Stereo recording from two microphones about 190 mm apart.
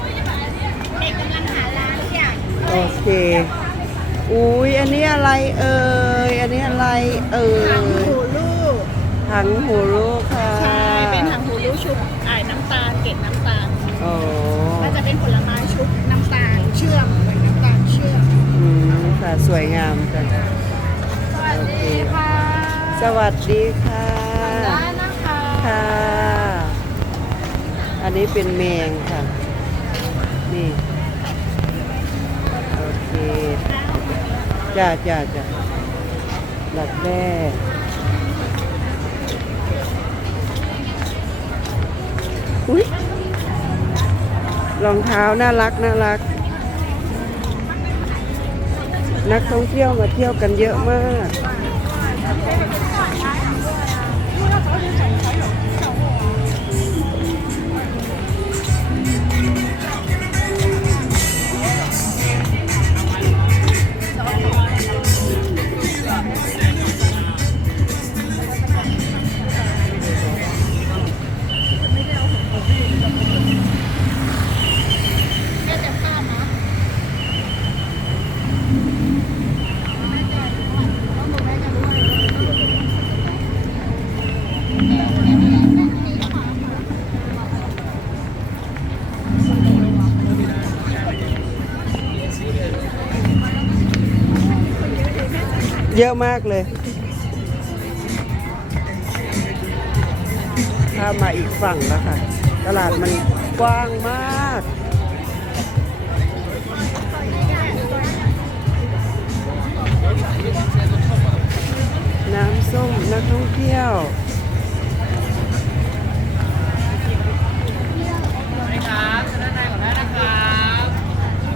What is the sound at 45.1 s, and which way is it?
Speech, 5° left (ahead or behind).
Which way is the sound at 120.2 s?
45° right (ahead or behind).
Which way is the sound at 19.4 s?
5° left (ahead or behind).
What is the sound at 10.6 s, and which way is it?
Music, 35° left (ahead or behind).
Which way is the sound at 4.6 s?
5° left (ahead or behind).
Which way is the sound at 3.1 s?
10° left (ahead or behind).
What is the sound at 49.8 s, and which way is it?
Speech, 10° right (ahead or behind).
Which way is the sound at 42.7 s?
10° left (ahead or behind).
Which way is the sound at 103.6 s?
10° left (ahead or behind).